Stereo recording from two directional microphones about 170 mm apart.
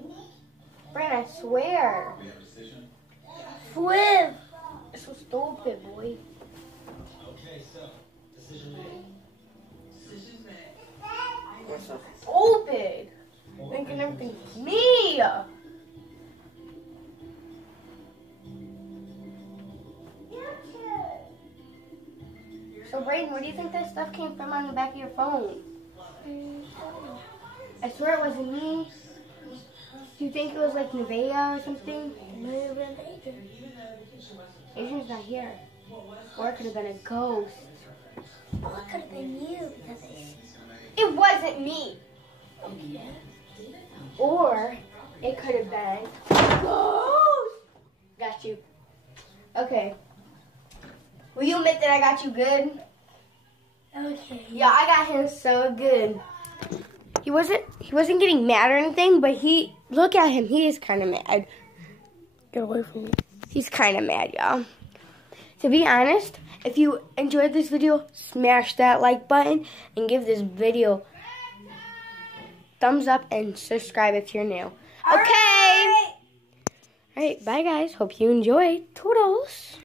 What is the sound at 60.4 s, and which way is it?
A woman's voice, 45° right (ahead or behind).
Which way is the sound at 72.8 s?
5° left (ahead or behind).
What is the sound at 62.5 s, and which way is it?
A woman's voice, 20° left (ahead or behind).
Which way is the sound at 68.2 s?
10° right (ahead or behind).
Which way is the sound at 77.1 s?
Centre (ahead or behind).